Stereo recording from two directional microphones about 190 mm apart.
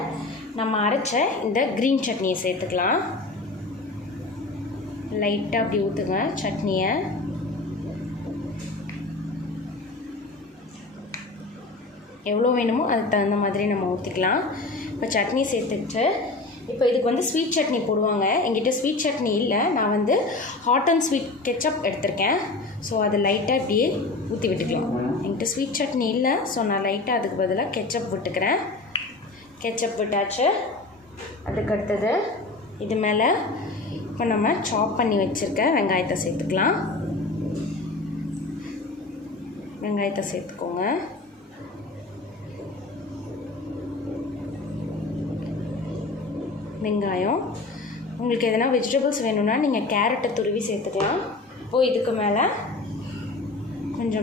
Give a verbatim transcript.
நம்ம அரைச்ச இந்த க்ரீன் சட்னியை சேர்த்துக்கலாம். லைட்டாக அப்படி ஊற்றுங்க சட்னியை. எவ்வளோ வேணுமோ அதுக்கு தகுந்த மாதிரி நம்ம ஊற்றிக்கலாம். இப்போ சட்னி சேர்த்துட்டு இப்போ இதுக்கு வந்து ஸ்வீட் சட்னி போடுவாங்க. என்கிட்ட ஸ்வீட் சட்னி இல்லை, நான் வந்து ஹாட் அண்ட் ஸ்வீட் கெச்சப் எடுத்திருக்கேன். ஸோ அது லைட்டாக இப்படியே ஊற்றி விட்டுக்கலாம். என்கிட்ட ஸ்வீட் சட்னி இல்லை, ஸோ நான் லைட்டாக அதுக்கு பதிலாக கெச்சப் விட்டுக்கிறேன். கெச்சப் விட்டாச்சு. அதுக்கடுத்தது இது மேலே இப்போ நம்ம சாப் பண்ணி வச்சுருக்க வெங்காயத்தை சேர்த்துக்கலாம். வெங்காயத்தை சேர்த்துக்கோங்க. வெங்காயம் உங்களுக்கு எதனா வெஜிடபிள்ஸ் வேணும்னா நீங்கள் கேரட்டை துருவி சேர்த்துக்கலாம். இப்போது இதுக்கு மேலே கொஞ்சம்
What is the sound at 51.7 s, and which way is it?
A woman's voice, 25° left (ahead or behind).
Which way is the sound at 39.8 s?
45° left (ahead or behind).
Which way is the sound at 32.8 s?
40° left (ahead or behind).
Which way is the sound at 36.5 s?
45° left (ahead or behind).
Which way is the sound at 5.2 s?
45° left (ahead or behind).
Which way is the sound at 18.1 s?
45° left (ahead or behind).